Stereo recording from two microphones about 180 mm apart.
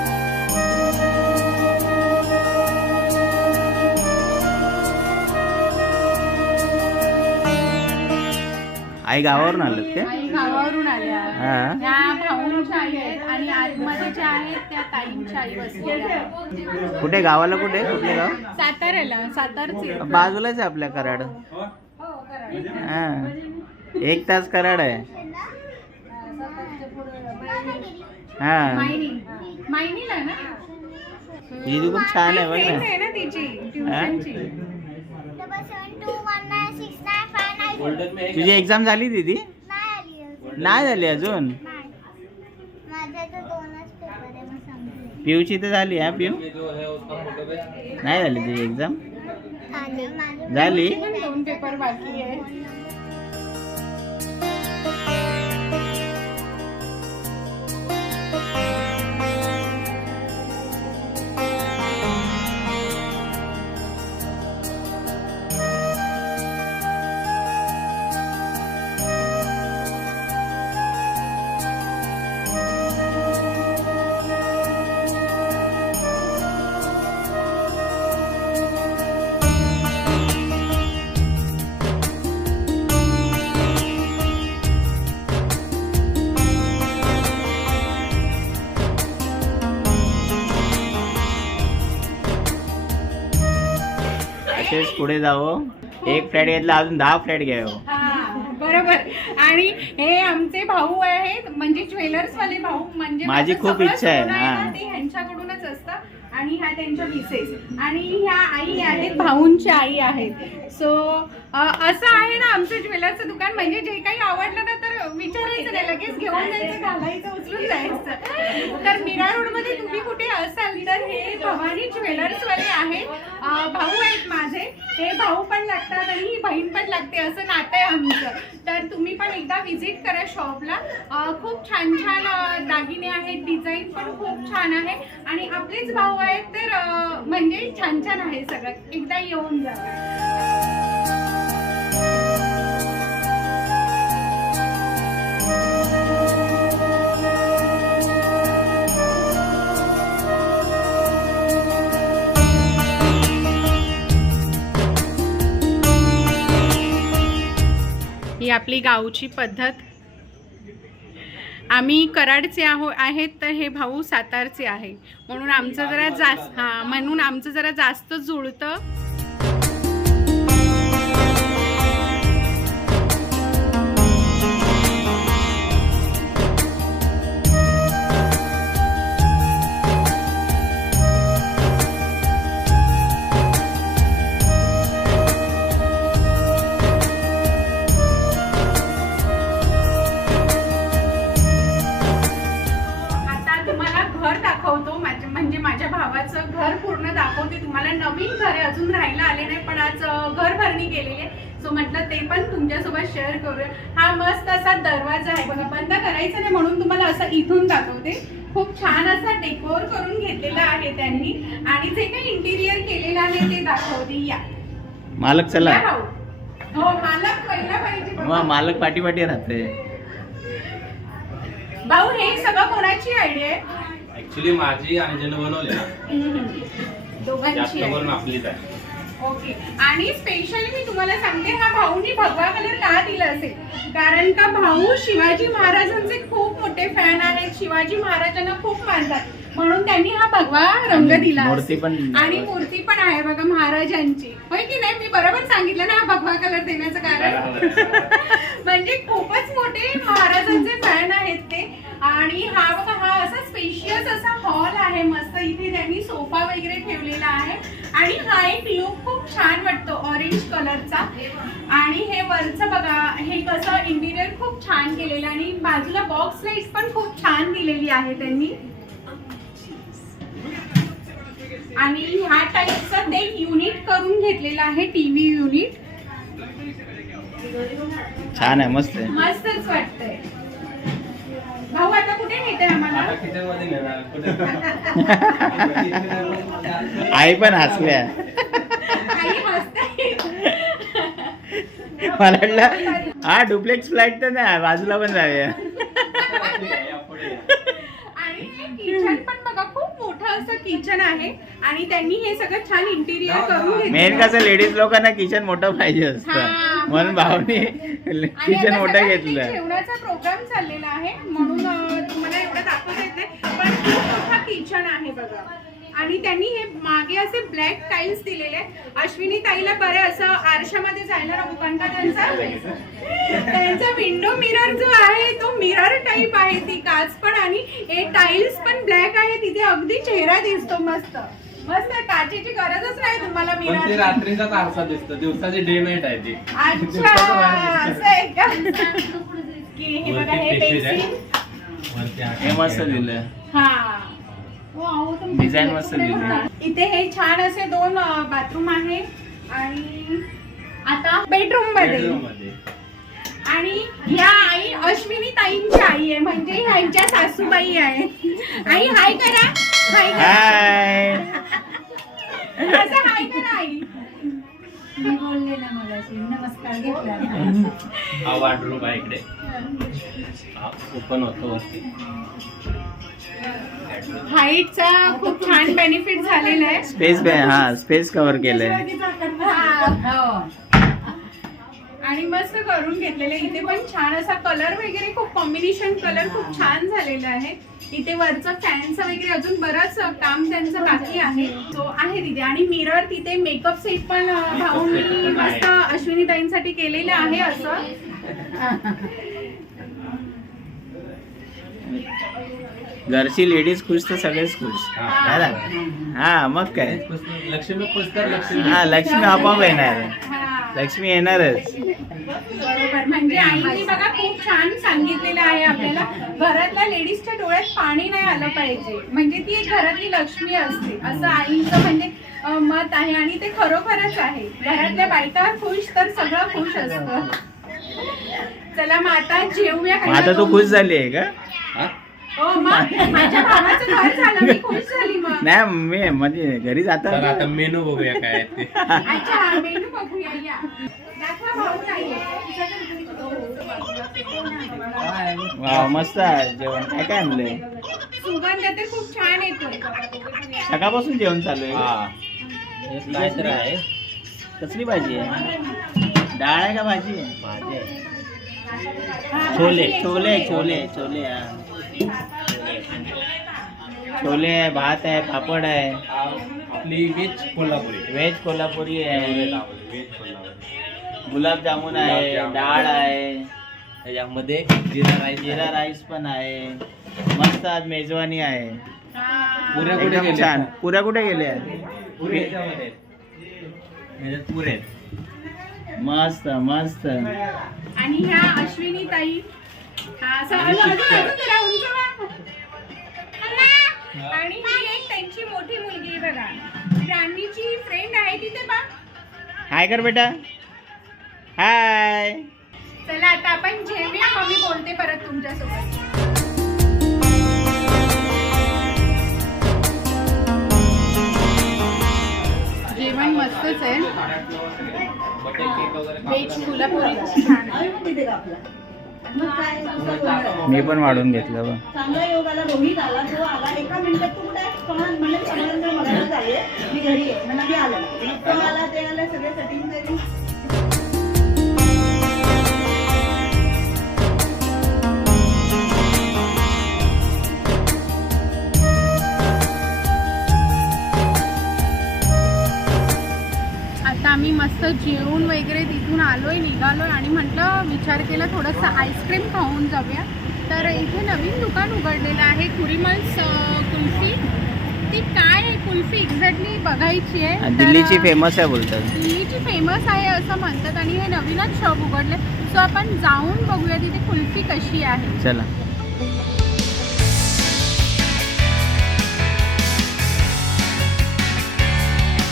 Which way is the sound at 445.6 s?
15° right (ahead or behind).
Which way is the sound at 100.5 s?
10° left (ahead or behind).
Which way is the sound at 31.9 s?
Centre (ahead or behind).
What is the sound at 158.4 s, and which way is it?
A woman's voice, centre (ahead or behind).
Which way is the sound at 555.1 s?
70° right (ahead or behind).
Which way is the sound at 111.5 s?
15° left (ahead or behind).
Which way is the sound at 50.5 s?
5° right (ahead or behind).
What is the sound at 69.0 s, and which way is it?
Music, centre (ahead or behind).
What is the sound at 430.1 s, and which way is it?
A man's voice, 5° right (ahead or behind).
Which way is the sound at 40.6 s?
25° right (ahead or behind).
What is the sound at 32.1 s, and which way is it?
Speech, 20° right (ahead or behind).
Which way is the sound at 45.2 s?
10° right (ahead or behind).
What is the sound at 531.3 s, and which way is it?
Music, centre (ahead or behind).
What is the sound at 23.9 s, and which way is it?
Speech, 10° right (ahead or behind).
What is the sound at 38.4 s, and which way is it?
Speech, 25° right (ahead or behind).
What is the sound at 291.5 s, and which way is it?
A woman's voice, 5° right (ahead or behind).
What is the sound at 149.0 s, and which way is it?
Music, centre (ahead or behind).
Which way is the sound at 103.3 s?
Centre (ahead or behind).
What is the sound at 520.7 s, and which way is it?
Speech, 15° right (ahead or behind).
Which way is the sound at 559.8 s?
Centre (ahead or behind).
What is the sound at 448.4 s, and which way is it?
A woman's voice, 55° right (ahead or behind).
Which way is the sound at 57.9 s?
Centre (ahead or behind).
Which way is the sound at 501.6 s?
5° right (ahead or behind).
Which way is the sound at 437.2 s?
85° right.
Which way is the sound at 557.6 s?
20° right (ahead or behind).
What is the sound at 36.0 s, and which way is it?
Child singing, 10° right (ahead or behind).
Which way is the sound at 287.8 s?
10° right (ahead or behind).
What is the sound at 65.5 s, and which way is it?
Music, centre (ahead or behind).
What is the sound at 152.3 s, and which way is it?
Music, centre (ahead or behind).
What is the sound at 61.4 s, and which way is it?
Music, centre (ahead or behind).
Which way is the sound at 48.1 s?
5° right (ahead or behind).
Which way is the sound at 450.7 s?
Centre (ahead or behind).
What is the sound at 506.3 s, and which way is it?
Music, centre (ahead or behind).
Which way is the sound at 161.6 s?
Centre (ahead or behind).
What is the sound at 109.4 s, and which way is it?
A woman's voice, 30° left (ahead or behind).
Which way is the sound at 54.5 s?
Centre (ahead or behind).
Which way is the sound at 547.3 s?
10° right (ahead or behind).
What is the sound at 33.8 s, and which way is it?
A child's voice, 5° right (ahead or behind).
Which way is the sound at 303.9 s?
5° right (ahead or behind).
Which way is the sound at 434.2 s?
5° right (ahead or behind).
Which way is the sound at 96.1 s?
5° left (ahead or behind).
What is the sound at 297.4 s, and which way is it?
Chuckle, 10° right (ahead or behind).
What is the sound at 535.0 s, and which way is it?
Music, centre (ahead or behind).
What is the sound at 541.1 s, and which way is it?
Music, centre (ahead or behind).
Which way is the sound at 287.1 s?
5° right (ahead or behind).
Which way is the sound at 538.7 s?
Centre (ahead or behind).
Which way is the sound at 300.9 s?
65° left (ahead or behind).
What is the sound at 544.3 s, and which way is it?
Speech, 10° right (ahead or behind).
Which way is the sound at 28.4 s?
10° right (ahead or behind).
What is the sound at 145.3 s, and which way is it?
Music, centre (ahead or behind).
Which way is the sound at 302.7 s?
50° left (ahead or behind).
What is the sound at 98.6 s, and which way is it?
A woman's voice, 30° left (ahead or behind).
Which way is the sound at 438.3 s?
10° right (ahead or behind).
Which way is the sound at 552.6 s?
65° right (ahead or behind).